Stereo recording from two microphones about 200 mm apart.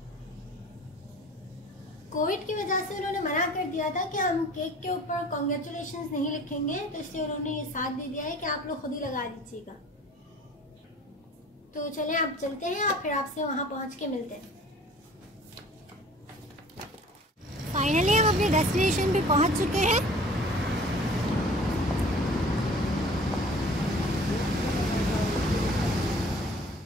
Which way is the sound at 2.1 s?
40° left (ahead or behind).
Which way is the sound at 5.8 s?
40° left (ahead or behind).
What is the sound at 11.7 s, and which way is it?
A woman's voice, 40° left (ahead or behind).